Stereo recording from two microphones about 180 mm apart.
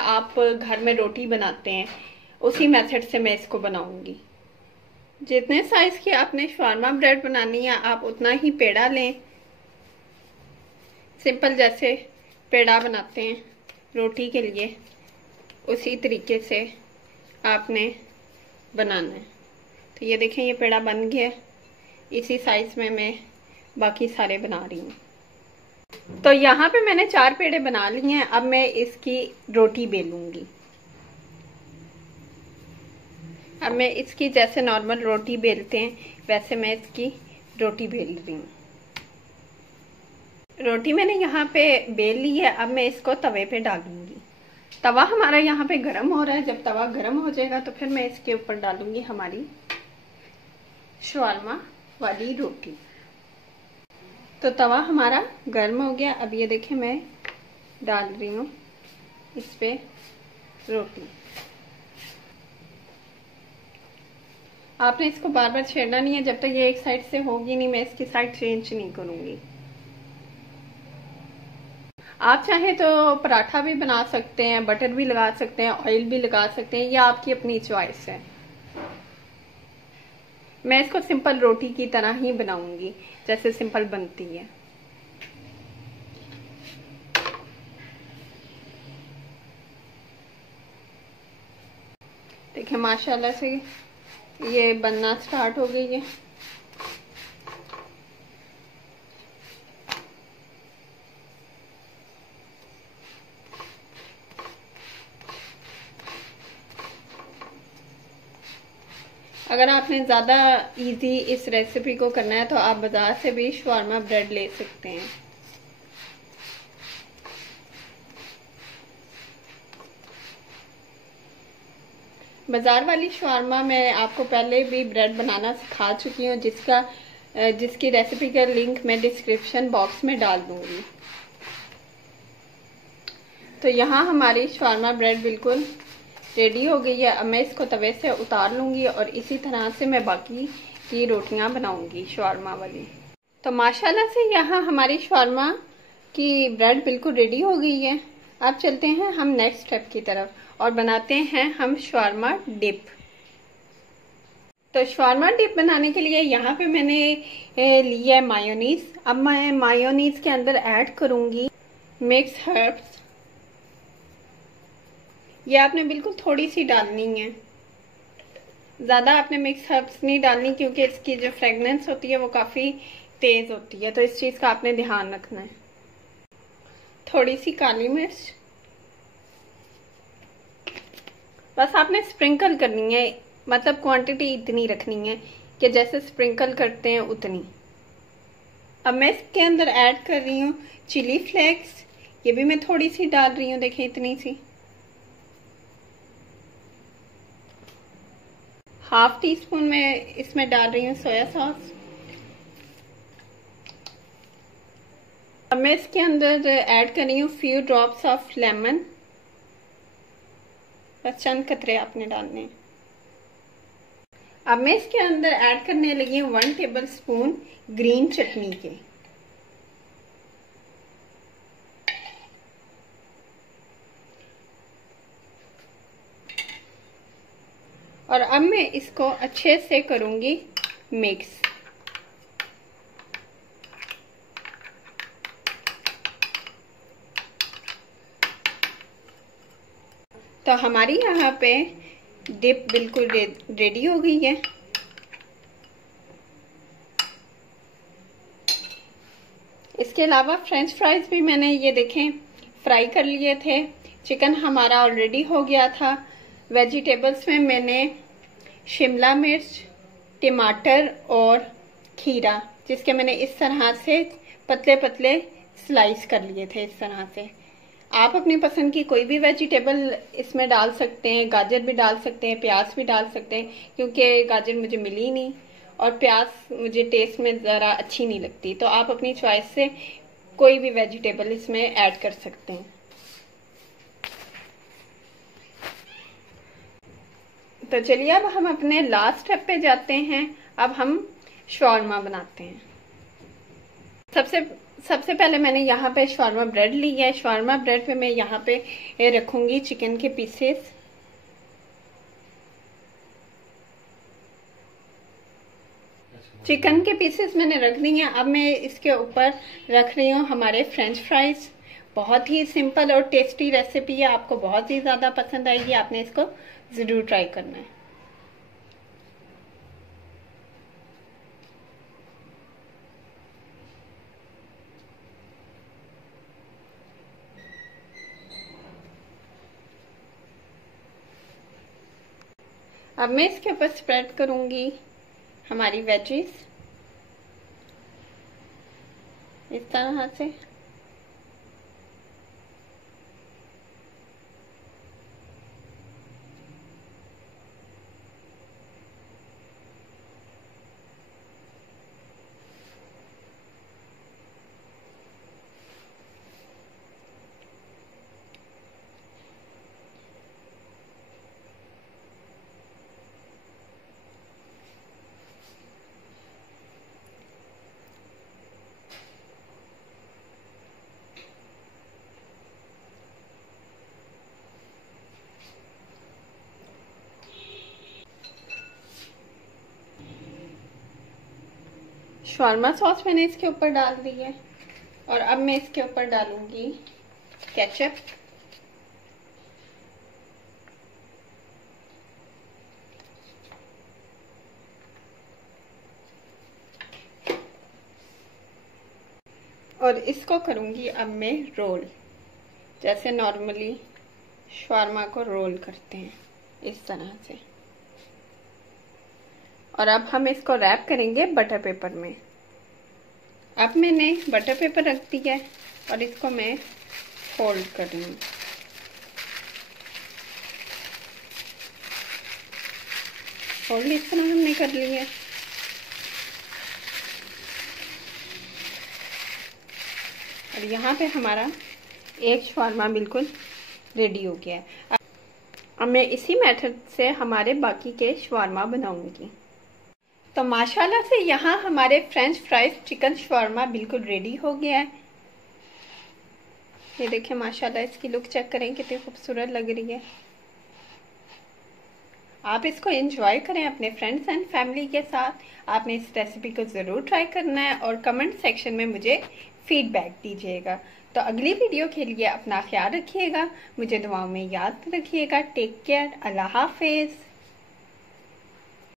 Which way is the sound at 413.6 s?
50° right (ahead or behind).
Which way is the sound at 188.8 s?
10° right (ahead or behind).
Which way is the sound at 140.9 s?
20° right (ahead or behind).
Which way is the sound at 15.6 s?
55° right (ahead or behind).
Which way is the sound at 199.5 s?
40° right (ahead or behind).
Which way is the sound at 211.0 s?
45° right (ahead or behind).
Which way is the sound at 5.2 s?
35° right (ahead or behind).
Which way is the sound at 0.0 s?
35° right (ahead or behind).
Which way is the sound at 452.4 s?
5° right (ahead or behind).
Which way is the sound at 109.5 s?
35° right (ahead or behind).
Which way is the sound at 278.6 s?
40° right (ahead or behind).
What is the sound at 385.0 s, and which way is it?
A woman's voice, 55° right (ahead or behind).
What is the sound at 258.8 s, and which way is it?
A woman's voice, 45° right (ahead or behind).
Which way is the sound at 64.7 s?
25° right (ahead or behind).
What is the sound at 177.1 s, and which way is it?
A woman's voice, 35° right (ahead or behind).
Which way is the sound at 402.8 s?
40° right (ahead or behind).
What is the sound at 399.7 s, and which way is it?
A woman's voice, 15° right (ahead or behind).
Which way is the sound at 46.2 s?
25° right (ahead or behind).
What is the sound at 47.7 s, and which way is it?
A woman's voice, 15° left (ahead or behind).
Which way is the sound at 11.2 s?
55° right (ahead or behind).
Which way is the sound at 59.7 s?
25° right (ahead or behind).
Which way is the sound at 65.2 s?
40° right (ahead or behind).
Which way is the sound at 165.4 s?
35° right (ahead or behind).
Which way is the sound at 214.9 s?
45° right (ahead or behind).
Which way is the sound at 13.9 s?
45° right (ahead or behind).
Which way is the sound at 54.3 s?
20° right (ahead or behind).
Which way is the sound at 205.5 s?
15° right (ahead or behind).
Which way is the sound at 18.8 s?
60° right (ahead or behind).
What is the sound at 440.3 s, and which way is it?
A woman's voice, centre (ahead or behind).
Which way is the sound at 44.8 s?
10° right (ahead or behind).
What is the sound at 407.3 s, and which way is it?
Speech, 35° right (ahead or behind).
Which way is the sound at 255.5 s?
30° right (ahead or behind).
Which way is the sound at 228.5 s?
45° right (ahead or behind).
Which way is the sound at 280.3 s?
35° right (ahead or behind).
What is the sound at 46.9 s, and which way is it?
A woman's voice, 30° right (ahead or behind).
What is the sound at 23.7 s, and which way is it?
A woman's voice, 45° right (ahead or behind).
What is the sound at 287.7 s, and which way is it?
A woman's voice, 15° right (ahead or behind).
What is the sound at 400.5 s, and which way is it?
Speech, 50° right (ahead or behind).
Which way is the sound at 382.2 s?
15° right (ahead or behind).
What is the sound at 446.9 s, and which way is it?
A woman's voice, 5° right (ahead or behind).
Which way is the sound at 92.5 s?
15° right (ahead or behind).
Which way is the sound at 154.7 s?
10° right (ahead or behind).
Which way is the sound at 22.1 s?
60° right (ahead or behind).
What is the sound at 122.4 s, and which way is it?
A woman's voice, 35° right (ahead or behind).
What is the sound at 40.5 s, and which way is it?
A woman's voice, centre (ahead or behind).